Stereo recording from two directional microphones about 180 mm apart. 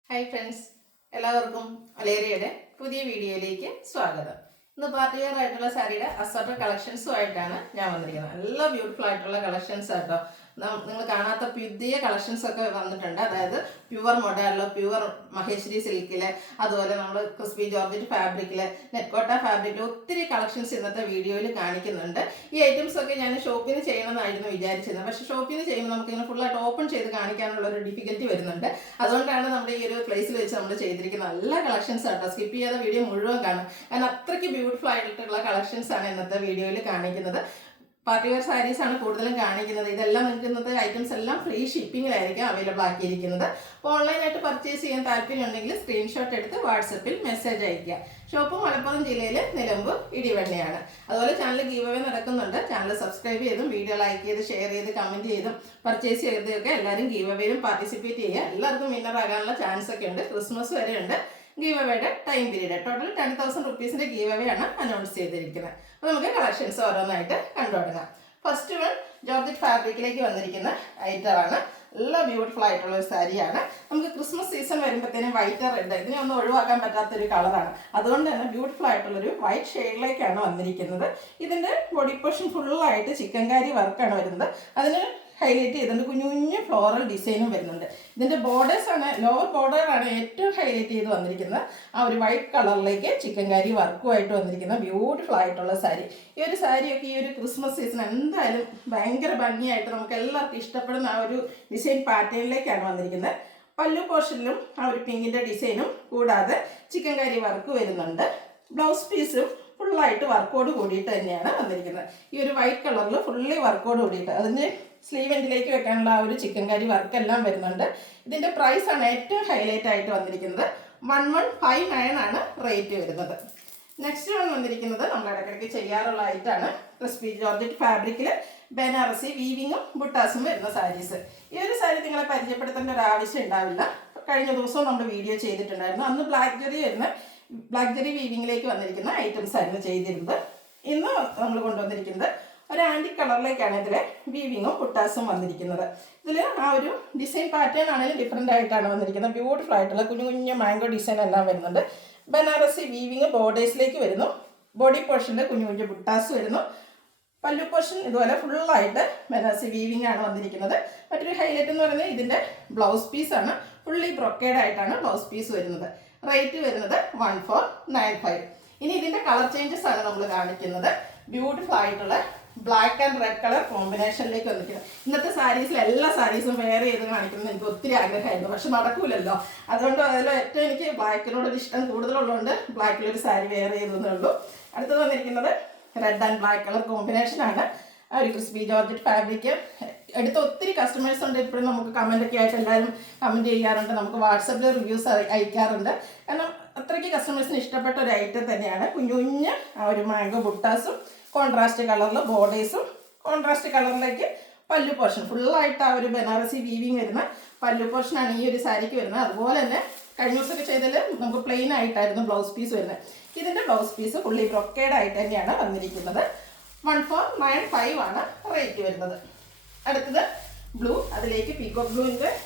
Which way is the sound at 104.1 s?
15° right (ahead or behind).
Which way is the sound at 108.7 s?
15° right (ahead or behind).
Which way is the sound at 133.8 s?
20° right (ahead or behind).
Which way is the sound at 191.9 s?
20° right (ahead or behind).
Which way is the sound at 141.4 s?
15° right (ahead or behind).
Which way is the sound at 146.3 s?
15° right (ahead or behind).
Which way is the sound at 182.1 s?
20° right (ahead or behind).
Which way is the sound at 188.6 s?
20° right (ahead or behind).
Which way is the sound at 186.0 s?
20° right (ahead or behind).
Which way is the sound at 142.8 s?
15° right (ahead or behind).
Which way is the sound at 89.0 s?
20° right (ahead or behind).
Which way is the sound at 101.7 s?
15° right (ahead or behind).